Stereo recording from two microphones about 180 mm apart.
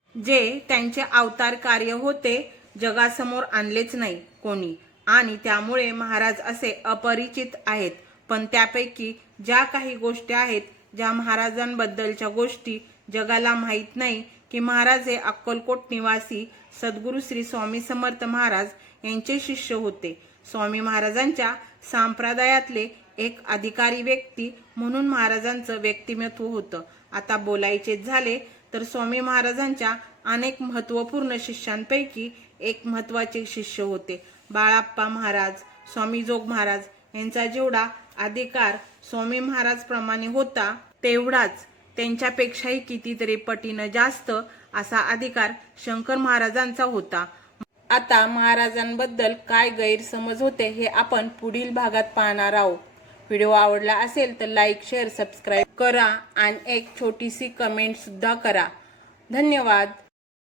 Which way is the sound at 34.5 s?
20° right (ahead or behind).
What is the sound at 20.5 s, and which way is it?
A woman's voice, 15° right (ahead or behind).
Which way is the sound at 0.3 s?
10° right (ahead or behind).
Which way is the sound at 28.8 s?
15° right (ahead or behind).